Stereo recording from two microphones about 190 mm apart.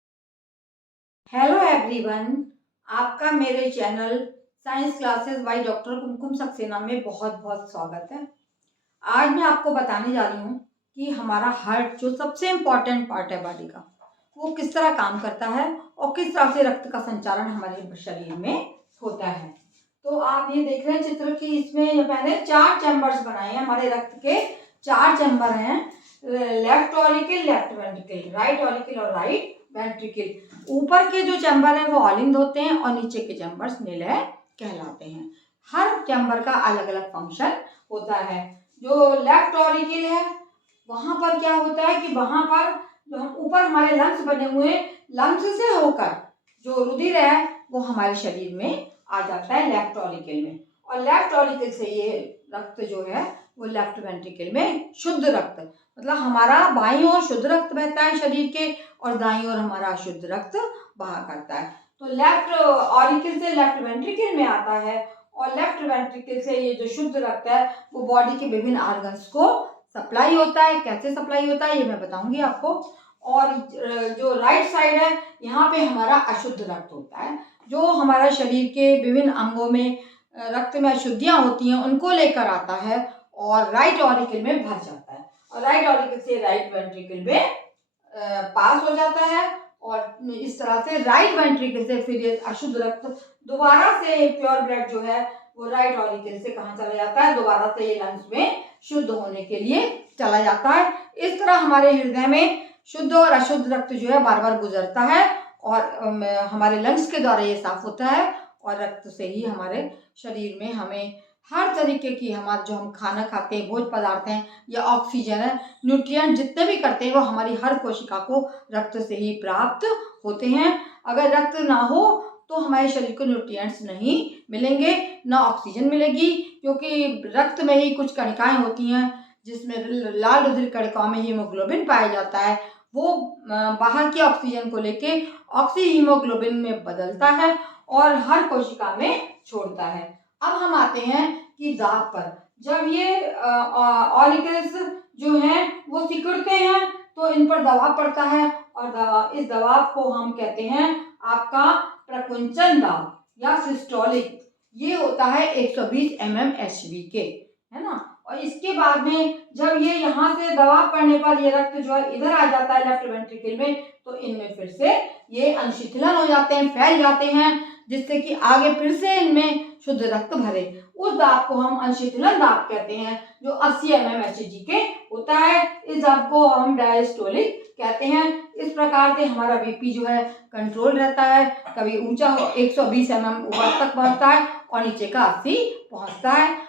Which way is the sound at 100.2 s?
5° left (ahead or behind).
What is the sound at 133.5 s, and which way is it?
A woman's voice, 5° left (ahead or behind).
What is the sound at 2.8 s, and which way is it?
Speech, 5° left (ahead or behind).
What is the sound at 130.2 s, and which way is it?
A woman's voice, centre (ahead or behind).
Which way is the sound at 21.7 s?
15° left (ahead or behind).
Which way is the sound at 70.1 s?
10° left (ahead or behind).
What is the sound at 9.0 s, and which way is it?
Speech, 5° left (ahead or behind).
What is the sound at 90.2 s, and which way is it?
A woman's voice, 15° left (ahead or behind).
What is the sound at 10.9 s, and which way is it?
Speech, 10° left (ahead or behind).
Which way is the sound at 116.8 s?
Centre (ahead or behind).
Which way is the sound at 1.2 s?
10° left (ahead or behind).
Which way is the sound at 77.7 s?
5° left (ahead or behind).